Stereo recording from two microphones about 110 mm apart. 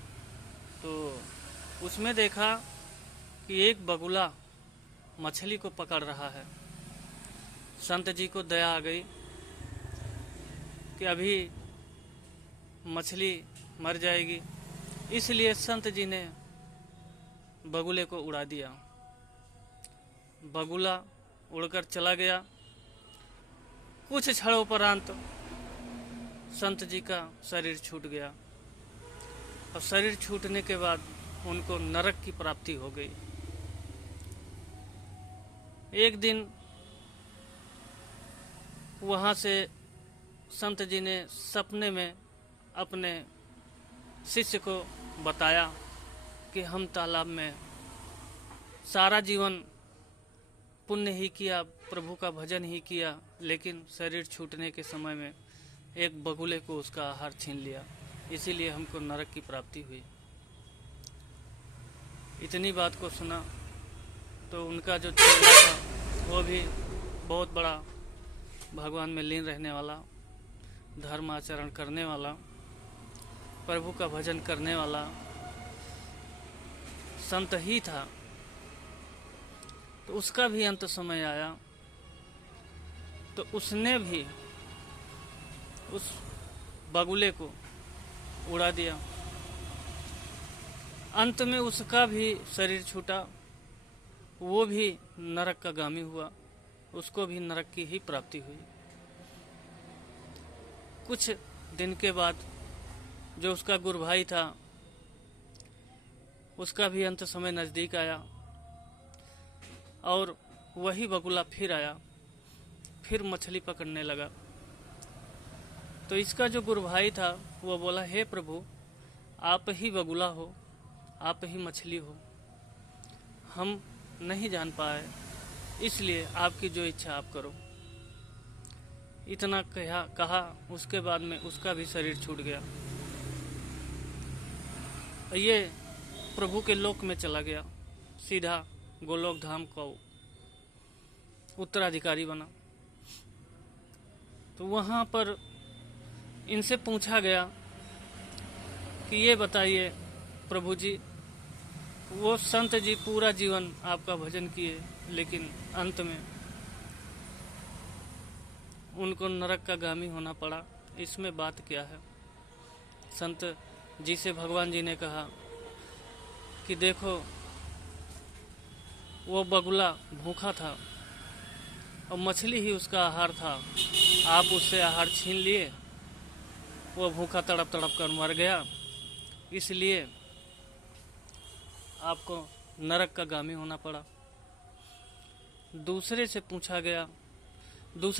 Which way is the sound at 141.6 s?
40° left (ahead or behind).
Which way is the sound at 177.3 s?
40° left (ahead or behind).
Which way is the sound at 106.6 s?
40° left (ahead or behind).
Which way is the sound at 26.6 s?
35° left (ahead or behind).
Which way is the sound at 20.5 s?
30° left (ahead or behind).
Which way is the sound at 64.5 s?
35° left (ahead or behind).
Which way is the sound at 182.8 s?
35° left (ahead or behind).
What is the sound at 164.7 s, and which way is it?
Speech, 45° left (ahead or behind).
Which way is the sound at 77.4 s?
35° left (ahead or behind).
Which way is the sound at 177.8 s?
30° left (ahead or behind).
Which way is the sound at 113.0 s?
40° left (ahead or behind).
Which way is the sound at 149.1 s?
40° left (ahead or behind).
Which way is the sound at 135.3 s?
40° left (ahead or behind).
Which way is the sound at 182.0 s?
20° left (ahead or behind).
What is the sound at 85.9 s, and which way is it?
Speech, 35° left (ahead or behind).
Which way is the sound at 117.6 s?
35° left (ahead or behind).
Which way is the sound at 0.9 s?
15° left (ahead or behind).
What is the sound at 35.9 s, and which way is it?
Speech, 30° left (ahead or behind).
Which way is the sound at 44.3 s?
35° left (ahead or behind).